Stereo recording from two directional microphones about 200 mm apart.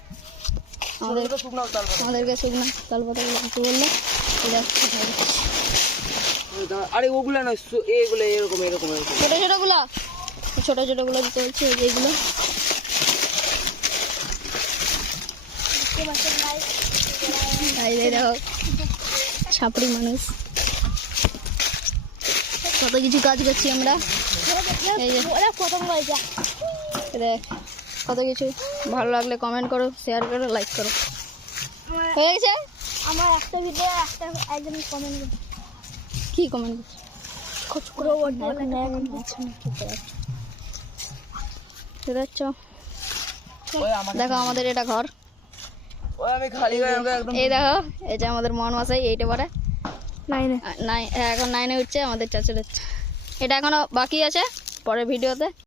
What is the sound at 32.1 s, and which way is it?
Speech, 25° right (ahead or behind).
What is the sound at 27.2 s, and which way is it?
Speech, 25° right (ahead or behind).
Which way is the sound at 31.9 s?
40° right (ahead or behind).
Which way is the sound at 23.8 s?
45° right (ahead or behind).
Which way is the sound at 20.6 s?
45° left (ahead or behind).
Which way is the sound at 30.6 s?
55° left (ahead or behind).